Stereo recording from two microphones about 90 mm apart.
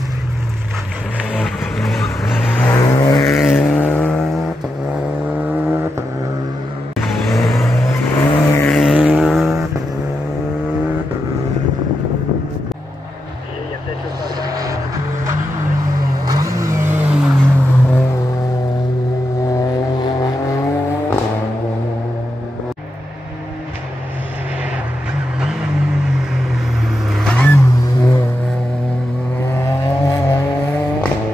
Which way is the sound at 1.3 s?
Centre (ahead or behind).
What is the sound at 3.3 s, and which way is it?
Vehicle, centre (ahead or behind).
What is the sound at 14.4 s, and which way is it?
Vehicle, 40° right (ahead or behind).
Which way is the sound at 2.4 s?
15° left (ahead or behind).